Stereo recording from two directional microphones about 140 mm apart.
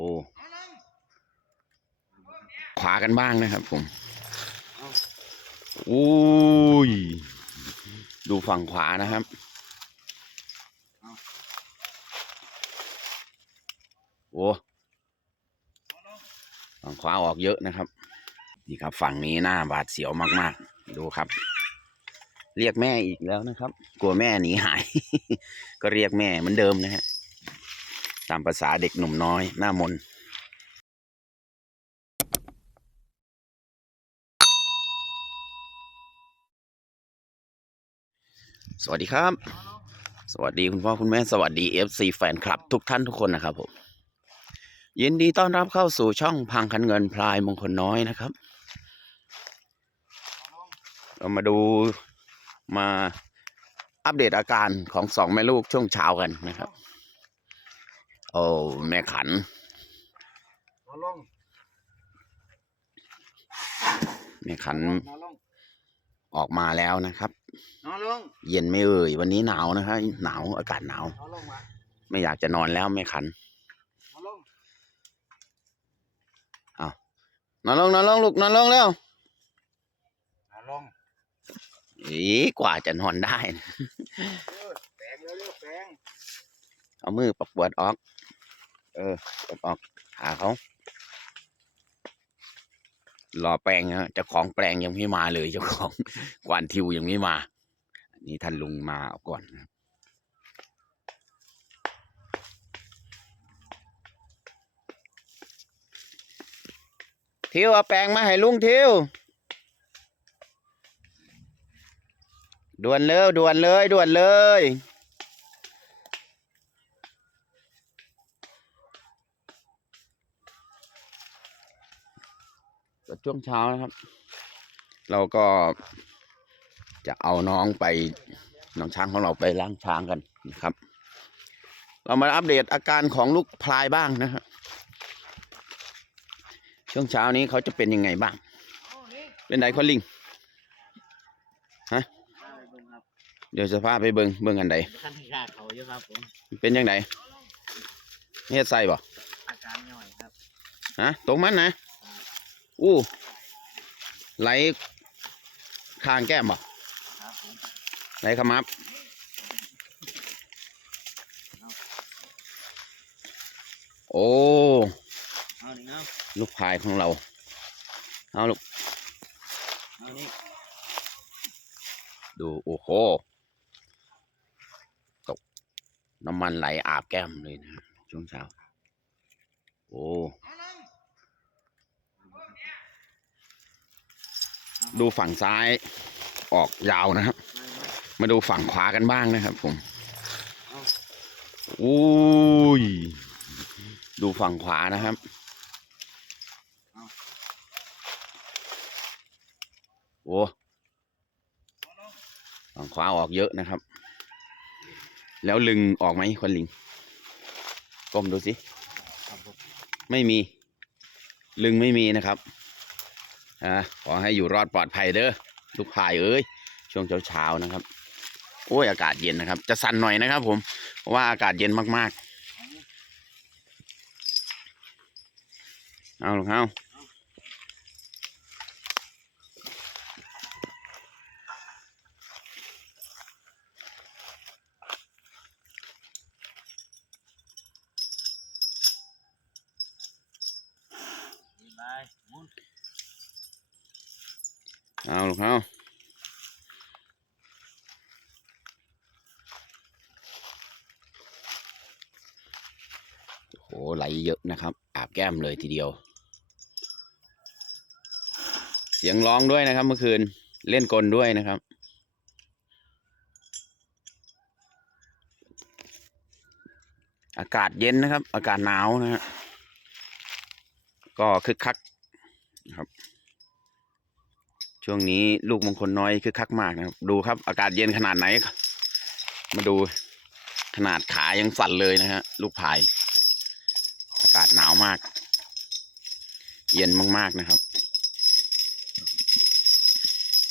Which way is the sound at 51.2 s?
15° left (ahead or behind).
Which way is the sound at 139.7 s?
35° left (ahead or behind).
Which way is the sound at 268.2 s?
15° left (ahead or behind).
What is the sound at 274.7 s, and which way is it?
Speech, 10° left (ahead or behind).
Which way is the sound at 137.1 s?
25° left (ahead or behind).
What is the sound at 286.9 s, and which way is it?
Speech, 10° left (ahead or behind).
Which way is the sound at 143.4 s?
45° left (ahead or behind).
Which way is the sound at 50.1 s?
5° right (ahead or behind).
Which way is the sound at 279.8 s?
Centre (ahead or behind).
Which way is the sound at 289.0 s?
15° left (ahead or behind).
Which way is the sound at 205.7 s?
90° left.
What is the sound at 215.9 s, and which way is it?
Speech, 35° left (ahead or behind).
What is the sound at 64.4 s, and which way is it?
Speech, 10° left (ahead or behind).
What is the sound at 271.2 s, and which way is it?
Speech, 10° left (ahead or behind).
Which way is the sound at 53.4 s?
25° left (ahead or behind).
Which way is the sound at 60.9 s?
5° left (ahead or behind).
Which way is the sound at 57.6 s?
20° left (ahead or behind).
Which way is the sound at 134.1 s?
35° left (ahead or behind).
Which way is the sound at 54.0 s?
20° left (ahead or behind).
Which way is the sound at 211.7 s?
90° left.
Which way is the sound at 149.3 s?
10° left (ahead or behind).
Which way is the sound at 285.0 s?
25° left (ahead or behind).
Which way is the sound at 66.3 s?
30° left (ahead or behind).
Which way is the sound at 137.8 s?
30° left (ahead or behind).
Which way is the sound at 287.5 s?
20° left (ahead or behind).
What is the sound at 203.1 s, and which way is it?
Speech, 40° left (ahead or behind).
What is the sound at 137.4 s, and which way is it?
Speech, 45° left (ahead or behind).